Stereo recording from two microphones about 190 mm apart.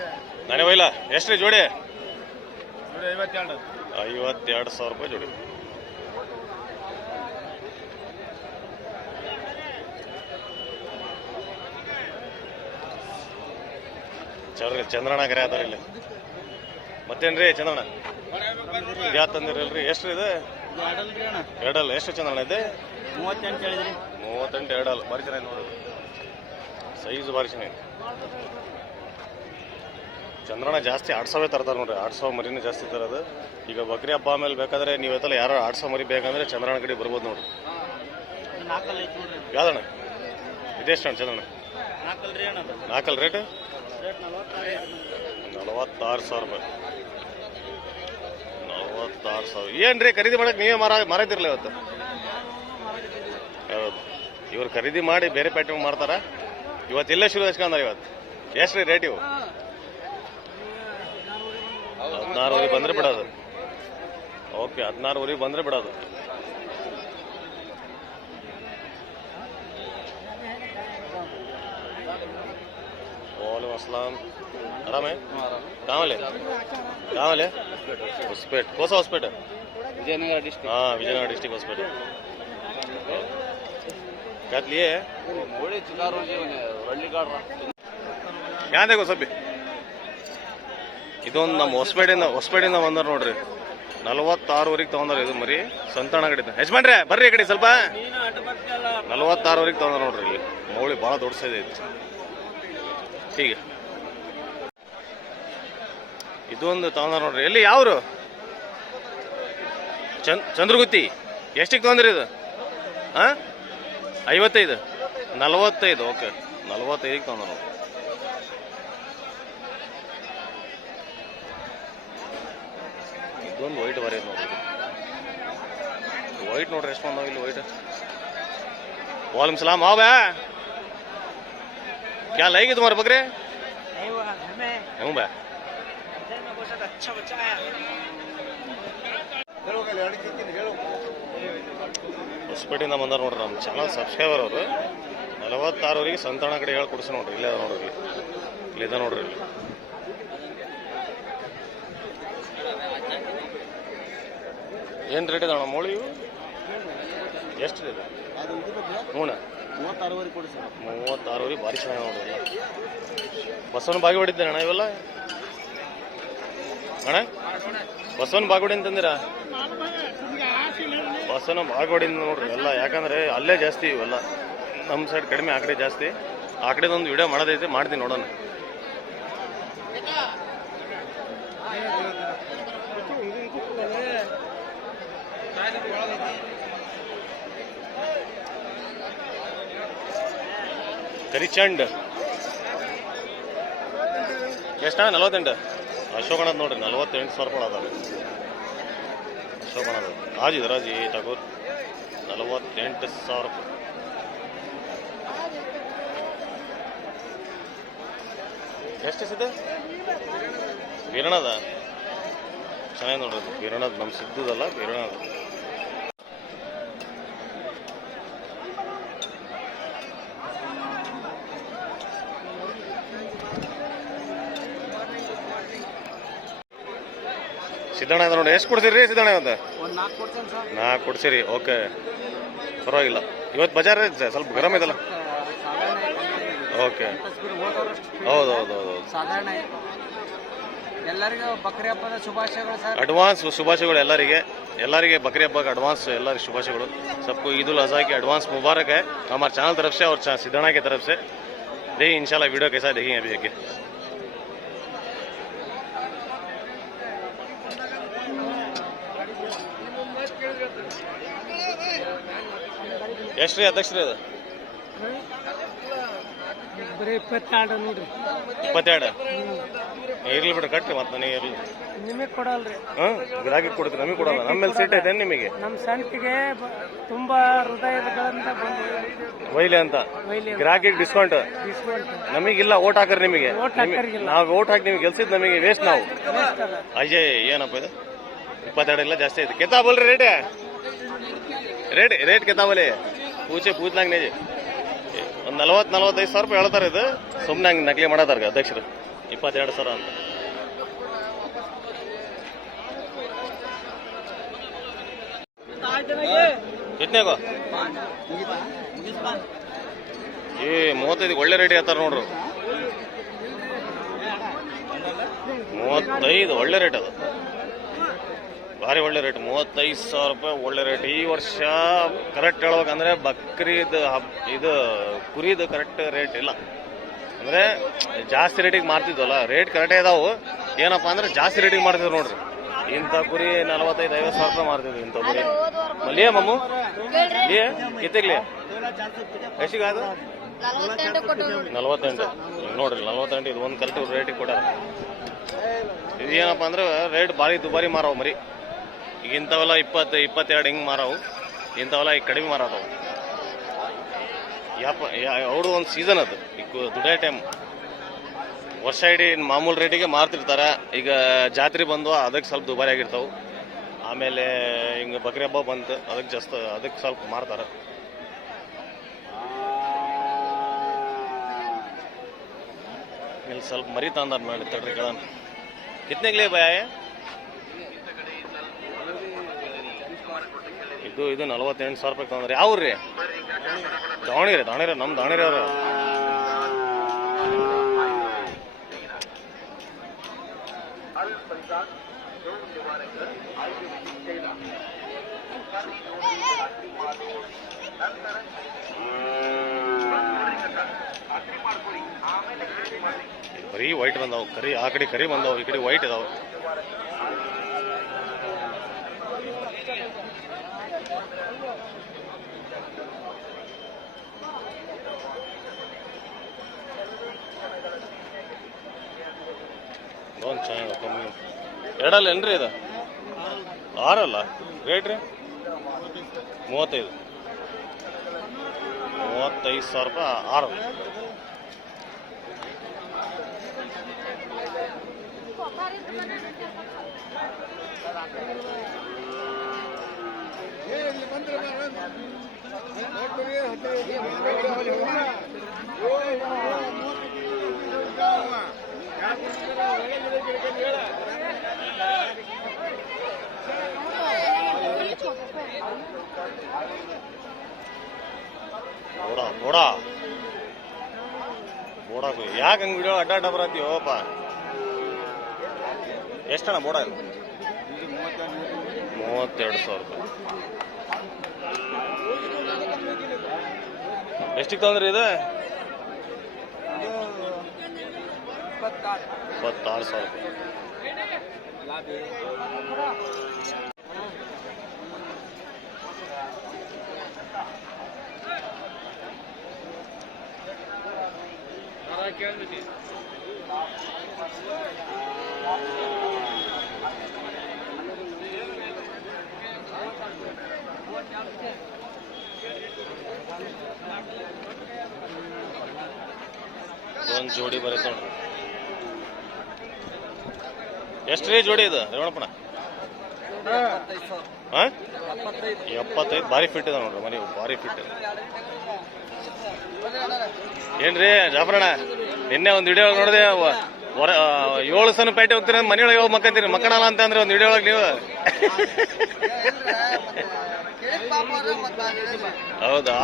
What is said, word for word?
ನಾನೇ ಒಯ್ಲ ಎಷ್ಟು ರೀ ಜೋಡಿ? ಐವತ್ತೆರಡು ಐವತ್ತೆರಡು ಸಾವಿರ ರೂಪಾಯಿ ಜೋಡಿ. ಚಲ್ರಿ ಚಂದ್ರಣ್ಣ ಕರೆ ಅದಾರ ಇಲ್ಲಿ. ಮತ್ತೇನ್ರಿ ಚಂದ್ರಣ್ಣ ಯಾವ ತಂದಿರಲ್ರಿ? ಎಷ್ಟು ರೀ ಇದು? ಎರಡಲ್ಲ. ಎಷ್ಟು ಚಂದ್ರಣ್ಣ ಇದೆ? ಮೂವತ್ತೆಂಟು ಹೇಳಿದ್ರಿ. ಮೂವತ್ತೆಂಟು ಎರಡಲ್ಲ. ಭಾರಿ ಚೆನ್ನಾಗಿ ನೋಡಿ, ಸೈಜ್ ಭಾರಿ ಚೆನ್ನಾಗಿ. ಚಂದ್ರಣ್ಣ ಜಾಸ್ತಿ ಆಡ್ಸೋವೇ ತರ್ತಾರೆ ನೋಡ್ರಿ. ಆಡ್ಸೋ ಮರಿನೇ ಜಾಸ್ತಿ ತರೋದು. ಈಗ ಬಕ್ರಿ ಹಬ್ಬ ಆಮೇಲೆ ಬೇಕಾದ್ರೆ ನೀವು ಐತಲ್ಲ ಯಾರು ಆಡ್ಸೋ ಮರಿ ಬೇಕಂದ್ರೆ ಚಂದ್ರಣ್ಣ ಕಡೆ ಬರ್ಬೋದು ನೋಡ್ರಿ. ಯಾವ್ದಣ್ಣ ಇದೆಷ್ಟು ಅಣ್ಣ ಚಂದ್ರಣ್ಣ? ನಾಲ್ಕಲ್ ರೇಟ್ ನಲವತ್ತಾರು ಸಾವಿರ ರೂಪಾಯಿ. ನಲವತ್ತಾರು ಸಾವಿರ ಏನ್ರಿ ಖರೀದಿ ಮಾಡಕ್ ನೀವೇ ಮಾರ ಮಾರಾಯ್ತಿರಲ್ಲ ಇವತ್ತು? ಹೌದು, ಇವ್ರು ಖರೀದಿ ಮಾಡಿ ಬೇರೆ ಪ್ಯಾಟರ್ನ್ ಮಾಡ್ತಾರ. ಇವತ್ತು ಇಲ್ಲೇ ಶುರು ಹಚ್ಕೊಂಡ್ರೆ ಇವತ್ತು ಎಷ್ಟು ರೀ ರೇಟ್? ಇವು ಹದಿನಾರುವರೆಗೆ ಬಂದ್ರೆ ಬಿಡೋದು. ಓಕೆ, ಹದಿನಾರುವರೆಗೆ ಬಂದ್ರೆ ಬಿಡೋದು. वालेकुम अस्सलाम. आराम है? कहाँ वाले? कहाँ वाले? हॉस्पिटल. कौन सा हॉस्पिटल? विजयनगर डिस्ट्रिक्ट. हाँ, विजयनगर डिस्ट्रिक्ट हॉस्पिटल. क्या लिए है? यहाँ देखो सभी. ಇದೊಂದು ನಮ್ಮ ಹೊಸಪೇಟೆಯಿಂದ ಹೊಸಪೇಟೆಯಿಂದ ಬಂದಾರ ನೋಡ್ರಿ. ನಲವತ್ತಾರುವರೆಗೆ ತಗೊಂಡಾರ ಇದು ಮರಿ. ಸಂತಾನ ಕಡೆ ಯಜಮಾನ್ರೆ ಬರ್ರಿ ಈ ಕಡೆ ಸ್ವಲ್ಪ. ನಲವತ್ತಾರುವರೆಗೆ ತಗೊಂಡಾರ ನೋಡ್ರಿ. ಇಲ್ಲಿ ಮೌಳಿ ಭಾಳ ದೊಡ್ಡ ಸೈಜ್ ಐತಿ. ಹೀಗೆ ಇದೊಂದು ತಗೊಂಡಾರ ನೋಡ್ರಿ. ಎಲ್ಲಿ ಯಾವ್ರು? ಚಂದ್ ಚಂದ್ರಗುತ್ತಿ. ಎಷ್ಟಿಗೆ ತಗೊಂಡ್ರಿ ಇದು? ಹಾ, ಐವತ್ತೈದು ನಲವತ್ತೈದು. ಓಕೆ, ನಲವತ್ತೈದಿಗೆ ತಗೊಂಡ ನೋಡ್ರಿ. ಇದೊಂದು ವೈಟ್ ಬರೀ ನೋಡ್ರಿ. ವೈಟ್ ನೋಡ್ರಿ ಎಷ್ಟು ಬಂದಾವ ಇಲ್ಲಿ ವೈಟ್. वालेकुम सलाम. आओ भैया, क्या लाएगी तुम्हारे बकरे? हूँ भैया. अच्छा बच्चा है. ಹೊಸಪೇಟೆಯಿಂದ ಬಂದಾರ ನೋಡ್ರಿ. ನಮ್ಮ ಚಾನಲ್ ಸಬ್ಸ್ಕ್ರೈಬರ್ ಅವರು. ನಲವತ್ತಾರವರೆಗೆ ಸಂತಾನ ಕಡೆ ಹೇಳಿ ಕೊಡಿಸಿ ನೋಡ್ರಿ. ಇಲ್ಲೇ ನೋಡ್ರಿ, ಇಲ್ಲಿದೆ ನೋಡ್ರಿ. ಇಲ್ಲಿ ಏನು ರೇಟ್ ಇದೆ ಅಣ್ಣ ಮೋಳಿ? ಇವು ಎಷ್ಟು ಇದೆ? ಹ್ಞೂ, ಮೂವತ್ತಾರುವರೆಗೆ ಕೊಡಿ ಸರ್. ಮೂವತ್ತಾರುವರೆಗೆ ಭಾರಿ ಚೆನ್ನಾಗಿ ನೋಡ್ರಿ. ಬಸವನ ಬಾಗಿ ಹೊಡಿದ್ದೇನೆ ಅಣ್ಣ ಇವೆಲ್ಲ ಅಣ್ಣ? ಬಸವನ ಬಾಗುಡಿ ಅಂತಂದಿರಾ? ಬಸವನ ಬಾಗುಡಿಂದ ನೋಡ್ರಿ ಎಲ್ಲ. ಯಾಕಂದ್ರೆ ಅಲ್ಲೇ ಜಾಸ್ತಿ ಇವೆಲ್ಲ, ನಮ್ಮ ಸೈಡ್ ಕಡಿಮೆ, ಆ ಕಡೆ ಜಾಸ್ತಿ. ಆ ಕಡೆದೊಂದು ವಿಡಿಯೋ ಮಾಡೋದೈತೆ, ಮಾಡ್ತೀನಿ ನೋಡೋಣ. ಕರಿಚಂಡ್ ಎಷ್ಟ? ನಲವತ್ತೆಂಟು. ಅಶೋಕಣ ನೋಡ್ರಿ, ನಲವತ್ತೆಂಟು ಸಾವಿರ ರೂಪಾಯಿ ಅದಾವೆ. ಅಶೋಕಣ ರಾಜಿ ರಾಜಿ ತಗೋರ್ ನಲವತ್ತೆಂಟು ಸಾವಿರ ರೂಪಾಯಿ. ಎಷ್ಟು ಸಿದ್ಧ? ಬೀರಣದ ಚೆನ್ನಾಗಿ ನೋಡ್ರಿ. ಬೀರಣದ ನಮ್ಮ ಸಿದ್ದುದಲ್ಲ, ಬೀರಣದ. ಸಿದ್ದಣ್ಣ ಇದೆ ನೋಡಿ. ಎಷ್ಟು ಕೊಡ್ತೀರಿ ಸಿದ್ದಣ್ಣ? ಇವತ್ತು ನಾಲ್ಕು ಕೊಡ್ಸಿರಿ. ಓಕೆ, ಪರವಾಗಿಲ್ಲ. ಇವತ್ತು ಬಜಾರ್ ಸ್ವಲ್ಪ ಗರಂ ಇದಲ್ಲ. ಓಕೆ, ಹೌದು ಹೌದು ಹೌದು. ಎಲ್ಲರಿಗೂ ಬಕ್ರಿ ಹಬ್ಬದ ಶುಭಾಶಯಗಳು ಸರ್. ಅಡ್ವಾನ್ಸ್ ಶುಭಾಶಯಗಳು ಎಲ್ಲರಿಗೆ. ಎಲ್ಲರಿಗೆ बकरी हब्बा का एडवांस ಎಲ್ಲರಿಗೂ ಶುಭಾಶಯಗಳು. सबको ईद उल अज़हा की एडवांस मुबारक है हमारे चैनल तरफ से और सिद्धना की तरफ से. देखिए इंशाल्लाह वीडियो कैसा देखेंगे अभी आगे. ಎಷ್ಟು ರೀ ಅಧ್ಯಕ್ಷರೇ? ಅದು ಇಪ್ಪತ್ತೆರಡು ನೋಡ್ರಿ. ಇಪ್ಪತ್ತೆರಡು ಇರ್ಲಿ ಬಿಡ್ರಿ, ಕಟ್ರಿ ಮತ್ತೆ ನನಗೆ ಇರಲಿ. ನಿಮಗೆ ಕೊಡಲ್ರಿ. ಗಿರಾಕಿ ಕೊಡ್ತೀವಿ, ನಮಗೆ ಕೊಡಲ್ಲ. ನಮ್ಮೇಲೆ ಸಿಟ್ ಐತೆ ನಿಮಗೆ? ನಮ್ಮ ಸಂತಿಗೆ ತುಂಬಾ ಹೃದಯಗಳಿಂದ ಬಂದು ಒಯ್ಲಿ ಅಂತ ಗಿರಾಕಿ ಡಿಸ್ಕೌಂಟ್ ನಮಗಿಲ್ಲ. ಓಟ್ ಹಾಕ್ರಿ ನಿಮಗೆ. ನಾವು ಓಟ್ ಹಾಕಿ ನಿಮ್ಗೆ ಗೆಲ್ಸಿದ್ ನಮಗೆ ವೇಸ್ಟ್. ನಾವು ಅಜಯ್ ಏನಪ್ಪ ಇದು ಇಪ್ಪತ್ತೆರಡು ಇಲ್ಲ ಜಾಸ್ತಿ ಐತೆ. ಕೆತ್ತಾ ಬೋಲ್ರಿ ರೇಟ್ ರೇಟ್ ರೇಟ್ ಕೆತ್ತಾ ಬೋಲಿ ಪೂಚೆ ಪೂಚ್ನಾಗ ನೇಜಿ ಒಂದು ನಲವತ್ತು ನಲವತ್ತೈದು ಸಾವಿರ ರೂಪಾಯಿ ಹೇಳ್ತಾರೆ. ಇದು ಸುಮ್ಮನೆ ಹಂಗೆ ನಕಲಿ ಮಾಡತಾರ ಅಧ್ಯಕ್ಷರು. ಇಪ್ಪತ್ತೆರಡು ಸಾವಿರ ಅಂತ कितने को ये ಮೂವತ್ತೈದು ಒಳ್ಳೆ ರೇಟ್ ಹೇಳ್ತಾರ ನೋಡ್ರು. ಮೂವತ್ತೈದು ಒಳ್ಳೆ ರೇಟ್, ಅದು ಭಾರಿ ಒಳ್ಳೆ ರೇಟ್. ಮೂವತ್ತೈದು ಸಾವಿರ ರೂಪಾಯಿ ಒಳ್ಳೆ ರೇಟ್. ಈ ವರ್ಷ ಕರೆಕ್ಟ್ ಹೇಳ್ಬೇಕಂದ್ರೆ ಬಕ್ರೀದ್ ಹಬ್ ಇದು ಕುರಿದು ಕರೆಕ್ಟ್ ರೇಟ್ ಇಲ್ಲ. ಅಂದ್ರೆ ಜಾಸ್ತಿ ರೇಟಿಗೆ ಮಾರ್ತಿದ್ವಲ್ಲ, ರೇಟ್ ಕರೆಕ್ಟ್ ಇದಾವು. ಏನಪ್ಪಾ ಅಂದ್ರೆ ಜಾಸ್ತಿ ರೇಟಿಗೆ ಮಾರ್ತಿದ್ರು ನೋಡ್ರಿ. ಇಂಥ ಕುರಿ ನಲವತ್ತೈದು ಐವತ್ತು ಸಾವಿರ ರೂಪಾಯಿ ಮಾರ್ತಿದ್ವಿ ಇಂಥ ಕುರಿ. लिया मम्मू लिया कितने लिया ऐसी ಕಾದು ನಲವತ್ತೆಂಟು ನೋಡ್ರಿ. ನಲವತ್ತೆಂಟು ಇದು ಒಂದು ಕರೆಕ್ಟ್ ರೇಟಿಗೆ ಕೊಟ್ಟಾರ. ಇದೇನಪ್ಪ ಅಂದ್ರೆ ರೇಟ್ ಭಾರಿ ದುಬಾರಿ ಮಾರವು ಮರಿ. ಈಗ ಇಂಥವೆಲ್ಲ ಇಪ್ಪತ್ತು ಇಪ್ಪತ್ತೆರಡು ಹಿಂಗೆ ಮಾರವು, ಇಂಥವೆಲ್ಲ ಈಗ ಕಡಿಮೆ ಮಾರದವು. ಯಾಪ ಅವ್ರದ್ದು ಒಂದು ಸೀಸನ್ ಅದು, ಈಗ ದುಡಿಯೋ ಟೈಮ್. ವರ್ಷ ಇಡೀ ಮಾಮೂಲು ರೇಟಿಗೆ ಮಾರ್ತಿರ್ತಾರೆ. ಈಗ ಜಾತ್ರೆ ಬಂದು ಅದಕ್ಕೆ ಸ್ವಲ್ಪ ದುಬಾರಿ ಆಗಿರ್ತಾವೆ. ಆಮೇಲೆ ಹಿಂಗೆ ಬಕ್ರಿ ಹಬ್ಬ ಬಂತು, ಅದಕ್ಕೆ ಜಾಸ್ತಿ ಅದಕ್ಕೆ ಸ್ವಲ್ಪ ಮಾರ್ತಾರೆ. ಇಲ್ಲಿ ಸ್ವಲ್ಪ ಮರಿ ತಂದಾರ ಮಾಡಿ ತಡ್ರಿ ಕೇಳೋಣ. ಕಿತ್ನೆಗ್ಲೇ ಭಯ ಇದು ಇದು ನಲವತ್ತೆಂಟು ಸಾವಿರ ರೂಪಾಯಿ ತಂದ್ರಿ. ಯಾವ್ರಿ ದಾವಣಗೆರೆ? ದಾವಣಗೆರೆ ನಮ್ಮ ದಾವಣಗೆರೆ ಅವ್ರ. ಬರೀ ವೈಟ್ ಬಂದಾವು, ಕರಿ ಆ ಕಡೆ ಕರಿ ಬಂದಾವು, ಈ ಕಡೆ ವೈಟ್ ಇದಾವೆ. ಒಂದು ಚೆನ್ನಾಗಿ ಕಮ್ಮಿ ಎರಡಲ್ಲ ಏನ್ರಿ? ಇದು ಆರಲ್ಲ ರೇಟ್ ರೀ? ಮೂವತ್ತೈದು ಮೂವತ್ತೈದು ಸಾವಿರ ರೂಪಾಯಿ ಆರು. ಬೋಡಾ ಬೋಡಾ ಬೋಡಾ ಯಾಕೆ ಹಂಗೆ ವಿಡಿಯೋ ಅಡ್ಡ ಅಡ್ಡ ಬರತ್ತೀವಪ್ಪ? ಎಷ್ಟಣ್ಣ ಬೋಡ ಇದು? ಮೂವತ್ತೆರಡು ಸಾವಿರ ರೂಪಾಯಿ. ಎಷ್ಟಿಗೆ ತಂದ್ರಿ ಇದು? ಇಪ್ಪತ್ತಾರು ಸಾವಿರ ರೂಪಾಯಿ. ಒಂದು ಜೋಡಿ ಬರುತ್ತೆ ನೋಡ್ರಿ. ಎಷ್ಟು ರೀ ಜೋಡಿ ಇದು ರೇವಣಪ್ಪಣ? ಎಪ್ಪತ್ತೈದು. ಭಾರಿ ಫಿಟ್ ಇದೆ ನೋಡ್ರಿ ಮನೆ, ಭಾರಿ ಫಿಟ್ ಇದೆ. ಏನ್ರಿ ಜಾಫರಣ್ಣ, ನಿನ್ನೆ ಒಂದು ವಿಡಿಯೋ ನೋಡಿದೆ, ಏಳು ಸಣ್ಣ ಪೇಟೆ ಹೋಗ್ತೀರ ಮನೆಯೊಳಗೆ ಹೋಗಿ ಮಕ್ಕಂತೀರಿ, ಮಕ್ಕಳಲ್ಲ ಅಂತ ಅಂದ್ರೆ ಒಂದು ವಿಡಿಯೋ ಒಳಗೆ ನೀವು. ಹೌದಾ?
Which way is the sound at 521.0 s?
5° right (ahead or behind).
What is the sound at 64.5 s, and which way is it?
A man's voice, 10° right (ahead or behind).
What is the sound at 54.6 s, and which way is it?
A man's voice, 5° right (ahead or behind).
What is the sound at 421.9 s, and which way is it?
A man's voice, centre (ahead or behind).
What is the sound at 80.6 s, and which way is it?
A man's voice, centre (ahead or behind).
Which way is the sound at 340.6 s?
45° right (ahead or behind).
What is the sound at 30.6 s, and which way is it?
Speech, 5° right (ahead or behind).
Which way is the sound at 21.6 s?
5° left (ahead or behind).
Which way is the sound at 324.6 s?
Centre (ahead or behind).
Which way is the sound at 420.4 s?
5° right (ahead or behind).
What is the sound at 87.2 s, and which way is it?
A man's voice, 35° right (ahead or behind).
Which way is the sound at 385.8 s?
30° right (ahead or behind).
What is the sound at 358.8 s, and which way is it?
A man's voice, 10° right (ahead or behind).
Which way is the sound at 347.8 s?
5° right (ahead or behind).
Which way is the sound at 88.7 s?
Centre (ahead or behind).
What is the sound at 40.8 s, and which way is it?
Speech, 5° right (ahead or behind).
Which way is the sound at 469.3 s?
5° right (ahead or behind).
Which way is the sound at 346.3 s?
Centre (ahead or behind).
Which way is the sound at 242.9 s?
10° right (ahead or behind).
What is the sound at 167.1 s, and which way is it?
A man's voice, centre (ahead or behind).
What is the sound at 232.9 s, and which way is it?
A man's voice, 20° right (ahead or behind).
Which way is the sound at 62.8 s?
5° right (ahead or behind).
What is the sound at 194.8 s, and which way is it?
Speech, centre (ahead or behind).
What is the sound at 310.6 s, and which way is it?
A man's voice, 5° right (ahead or behind).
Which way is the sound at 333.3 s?
10° left (ahead or behind).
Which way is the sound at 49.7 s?
5° right (ahead or behind).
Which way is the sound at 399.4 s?
50° left (ahead or behind).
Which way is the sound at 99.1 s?
Centre (ahead or behind).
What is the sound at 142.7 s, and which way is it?
Speech, centre (ahead or behind).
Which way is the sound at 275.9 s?
5° right (ahead or behind).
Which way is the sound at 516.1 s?
Centre (ahead or behind).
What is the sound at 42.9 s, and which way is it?
Speech, 5° right (ahead or behind).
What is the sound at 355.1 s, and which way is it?
A man's voice, centre (ahead or behind).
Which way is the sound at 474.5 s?
Centre (ahead or behind).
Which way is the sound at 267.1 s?
50° left (ahead or behind).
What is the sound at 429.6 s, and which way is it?
A man's voice, centre (ahead or behind).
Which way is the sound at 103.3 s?
Centre (ahead or behind).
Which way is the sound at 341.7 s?
5° right (ahead or behind).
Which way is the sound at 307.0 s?
Centre (ahead or behind).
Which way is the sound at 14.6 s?
Centre (ahead or behind).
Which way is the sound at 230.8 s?
15° right (ahead or behind).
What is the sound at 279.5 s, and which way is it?
A man's voice, 10° left (ahead or behind).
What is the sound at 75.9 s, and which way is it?
A man's voice, 5° right (ahead or behind).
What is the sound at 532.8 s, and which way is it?
A man's voice, centre (ahead or behind).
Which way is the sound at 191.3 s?
Centre (ahead or behind).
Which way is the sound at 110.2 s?
Centre (ahead or behind).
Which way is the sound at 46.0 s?
5° right (ahead or behind).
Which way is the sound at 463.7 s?
5° right (ahead or behind).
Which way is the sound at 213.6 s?
15° right (ahead or behind).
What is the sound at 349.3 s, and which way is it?
A man's voice, centre (ahead or behind).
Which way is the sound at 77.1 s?
20° right (ahead or behind).